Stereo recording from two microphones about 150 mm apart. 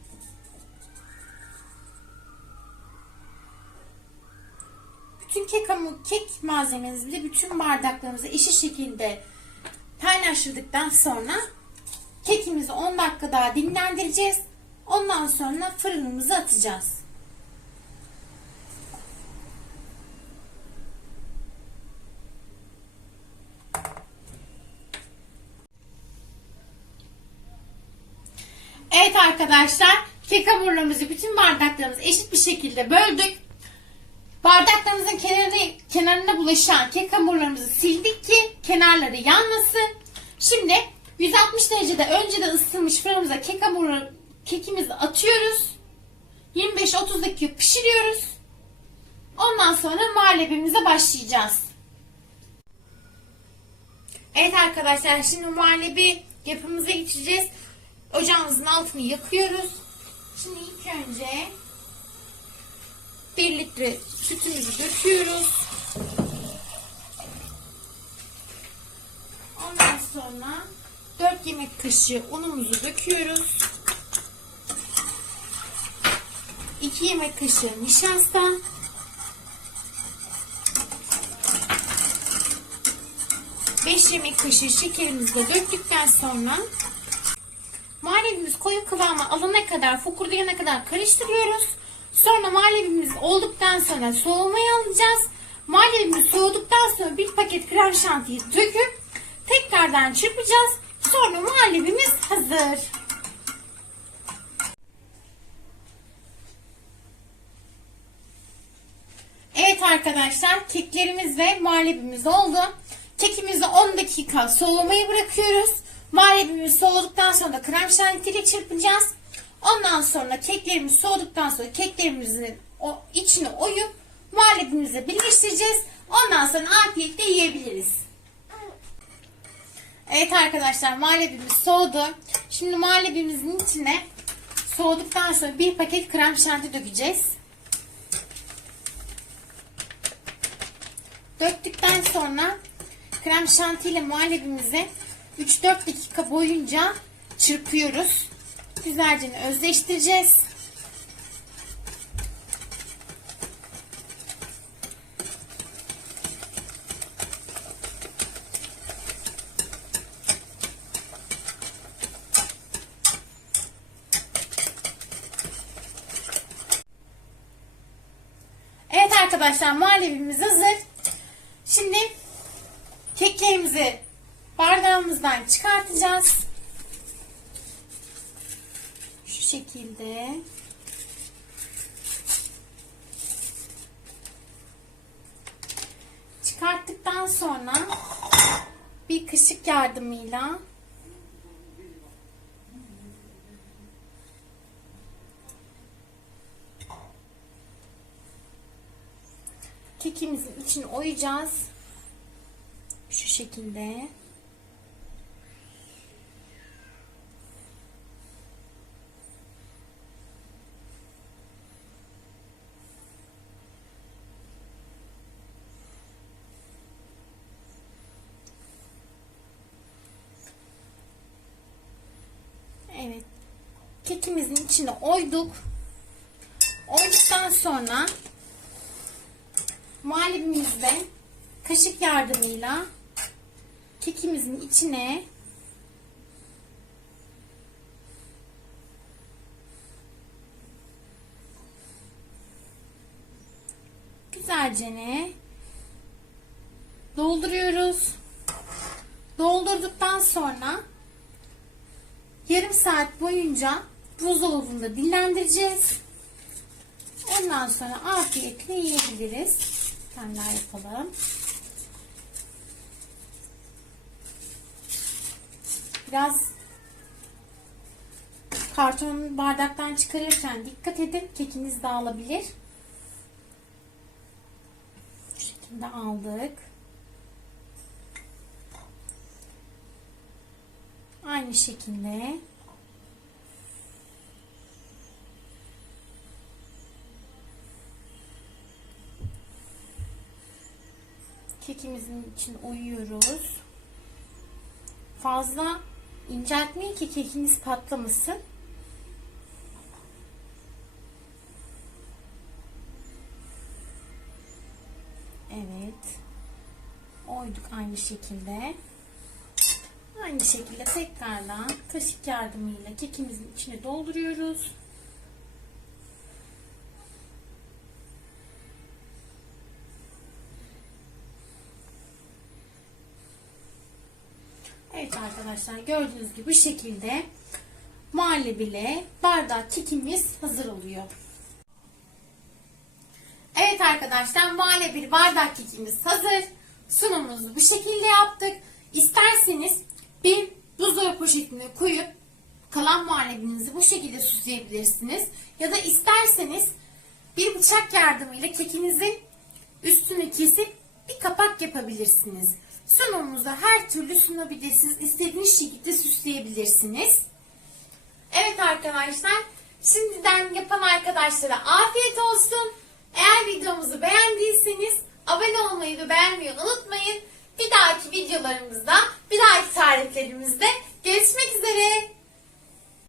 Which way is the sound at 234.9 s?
Centre (ahead or behind).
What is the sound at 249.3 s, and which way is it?
A woman's voice, centre (ahead or behind).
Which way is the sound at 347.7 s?
20° right (ahead or behind).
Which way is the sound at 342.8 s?
30° right (ahead or behind).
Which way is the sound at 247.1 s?
Centre (ahead or behind).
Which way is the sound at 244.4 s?
Centre (ahead or behind).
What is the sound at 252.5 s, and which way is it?
A woman's voice, 15° left (ahead or behind).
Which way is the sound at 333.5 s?
20° right (ahead or behind).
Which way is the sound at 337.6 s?
20° right (ahead or behind).